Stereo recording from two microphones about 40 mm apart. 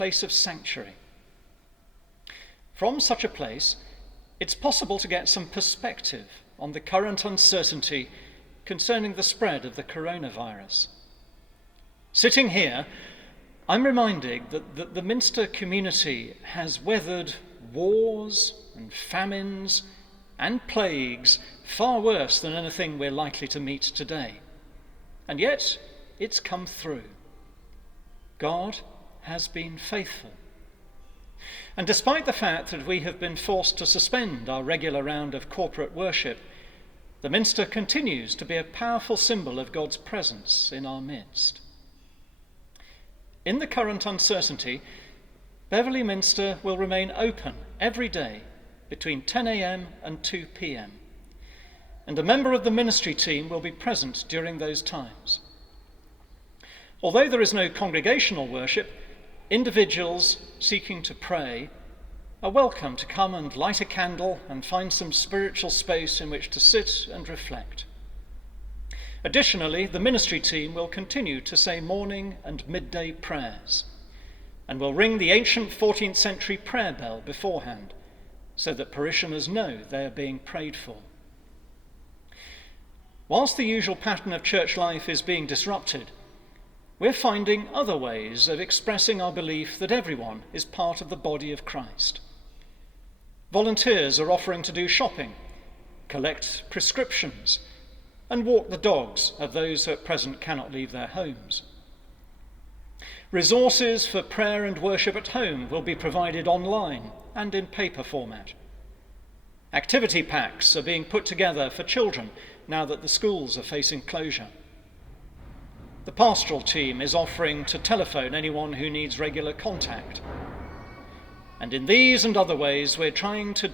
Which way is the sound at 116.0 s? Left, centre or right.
Right.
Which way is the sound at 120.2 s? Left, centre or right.
Centre.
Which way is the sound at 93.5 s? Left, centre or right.
Right.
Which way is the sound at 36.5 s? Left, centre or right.
Right.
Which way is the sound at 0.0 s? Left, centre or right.
Right.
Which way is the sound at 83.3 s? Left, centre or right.
Right.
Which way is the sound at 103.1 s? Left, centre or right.
Right.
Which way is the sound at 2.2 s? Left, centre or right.
Right.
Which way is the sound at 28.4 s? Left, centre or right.
Right.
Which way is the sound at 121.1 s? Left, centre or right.
Right.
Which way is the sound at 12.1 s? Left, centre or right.
Right.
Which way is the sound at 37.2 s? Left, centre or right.
Right.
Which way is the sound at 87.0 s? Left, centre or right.
Right.